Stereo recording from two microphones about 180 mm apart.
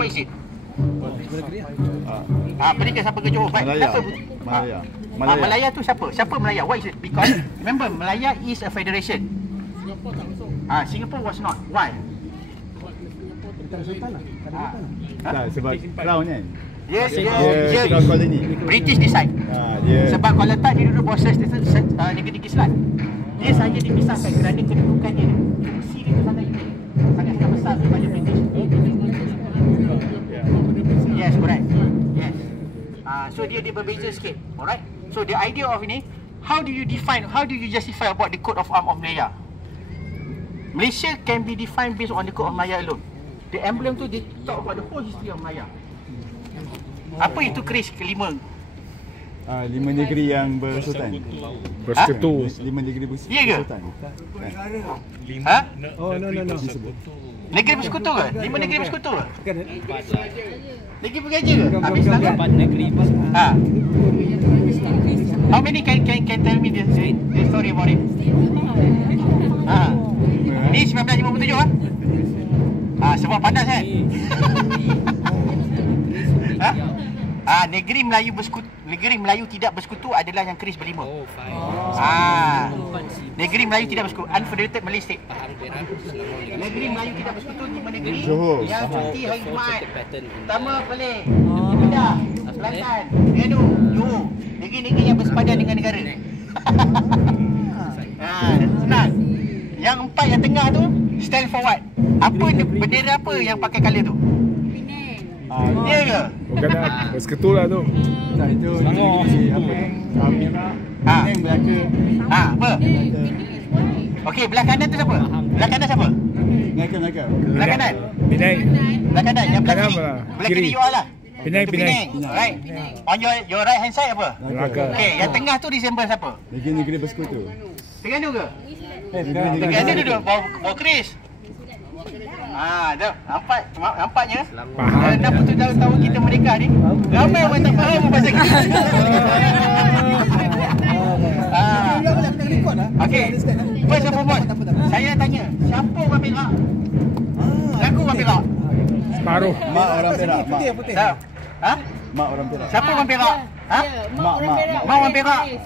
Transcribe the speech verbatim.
izin. Ah, pergi siapa ke Johor? Malaya. Malaya. Malaya. Malaya tu siapa? Siapa Malaya? Why is it? Because remember Malaya is a federation. Singapore tak masuk. Ah, Singapore was not. Why? Ah, sebab crown kan. Dia dia dia koloni. British decide. Ah, dia sebab kalau tak dia duduk bawah negeri-negeri Islam. Dia saja dipisahkan kerana kedudukan dia. Fungsi dia tu sangat unik. Sangat-sangat besar daripada British. Yes, correct. Yes. Uh, so dia dia berbeza sikit. Alright. So the idea of ini, how do you define, how do you justify about the code of arms of Malaya? Malaysia can be defined based on the code of Malaya alone. The emblem tu dia talk about the whole history of Malaya. Apa itu keris kelima? Ah, lima negeri yang bersultan. Bersekutu. Lima negeri bersultan. Ya ke? Ha? Oh, no, no, no. Negeri bersekutu ke? Lima negeri bersekutu ke? Negeri bergaja ke? Habis lah kan? Empat negeri bersekutu. Ha. How many can can can tell me the, the story about it? Ha. Ni sembilan belas lima puluh tujuh ah. Ah, sebab panas kan? Ha? Ah, negeri Melayu bersekutu, negeri Melayu tidak bersekutu adalah yang keris berlima. Oh, fine. Ah. Negeri Melayu tidak bersekutu, Unfederated Malay State. Negeri Melayu tidak bersekutu lima negeri yang cuti hari Jumaat. Pertama Perlis, Kedah, Kelantan, Terengganu, Johor. Negeri-negeri yang bersepadan dengan negara. Ah, senang. Yang empat yang tengah tu stand for what? Apa bendera apa yang pakai colour tu? Ah, ya ke? Bukan dah, bersekutu lah tu. Tak, itu apa? Ah, merah. Ah, yang belaka. Ah, apa? Okey, belah kanan tu siapa? Belah kanan siapa? Belakang, belakang. Belah kanan. Penang. Belah kanan, yang belah kiri. Belah kiri you all lah. Penang, Penang. Alright. On your your right hand side apa? Melaka. Okey, yang tengah tu resemble siapa? Negeri-negeri bersekutu. Terengganu ke? Eh, Terengganu duduk bawa keris. Ah, dah nampak nampaknya enam puluh tujuh tahun kita merdeka ni ramai orang tak faham bahasa kita. Ah, okey. First and foremost, saya tanya, siapa orang Perak? Lagu orang Perak? Separuh. Mak orang Perak. Putih putih. Ha? Mak orang Perak. Siapa orang Perak? Ha? Mak mak mak orang Perak.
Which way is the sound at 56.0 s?
40° right (ahead or behind).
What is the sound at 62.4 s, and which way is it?
Speech, 35° left (ahead or behind).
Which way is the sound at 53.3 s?
10° left (ahead or behind).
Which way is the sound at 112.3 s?
10° left (ahead or behind).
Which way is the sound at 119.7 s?
10° right (ahead or behind).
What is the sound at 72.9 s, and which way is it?
Speech, 5° left (ahead or behind).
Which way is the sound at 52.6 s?
35° right (ahead or behind).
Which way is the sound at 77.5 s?
15° left (ahead or behind).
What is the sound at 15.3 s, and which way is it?
A man's voice, 40° right (ahead or behind).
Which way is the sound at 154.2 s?
45° right (ahead or behind).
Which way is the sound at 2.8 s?
50° right (ahead or behind).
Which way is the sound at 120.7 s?
10° left (ahead or behind).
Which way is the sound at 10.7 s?
5° left (ahead or behind).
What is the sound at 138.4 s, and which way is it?
Speech, 25° left (ahead or behind).